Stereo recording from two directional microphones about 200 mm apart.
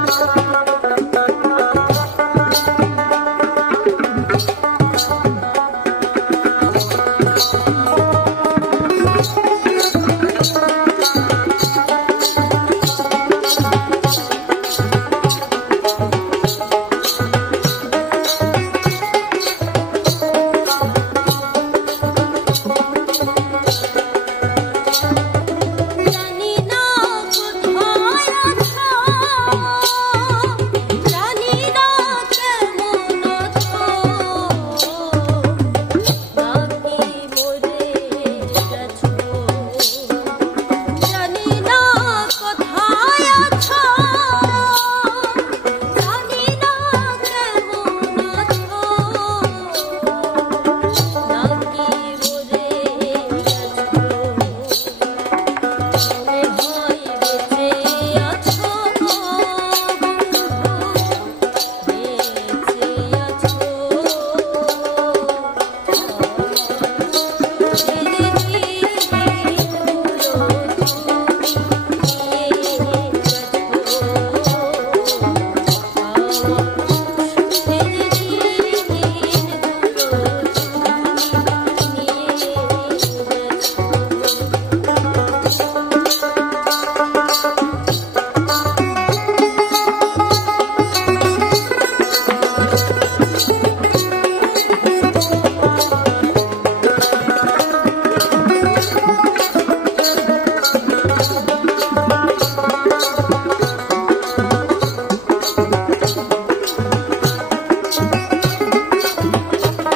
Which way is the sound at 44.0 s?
5° left (ahead or behind).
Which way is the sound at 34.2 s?
20° right (ahead or behind).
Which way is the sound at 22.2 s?
20° right (ahead or behind).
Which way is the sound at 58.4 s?
Centre (ahead or behind).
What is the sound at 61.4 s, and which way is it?
Music, 20° right (ahead or behind).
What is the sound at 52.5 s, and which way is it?
Music, 25° right (ahead or behind).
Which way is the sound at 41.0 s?
Centre (ahead or behind).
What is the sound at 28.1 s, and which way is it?
Music, 10° left (ahead or behind).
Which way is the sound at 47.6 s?
20° right (ahead or behind).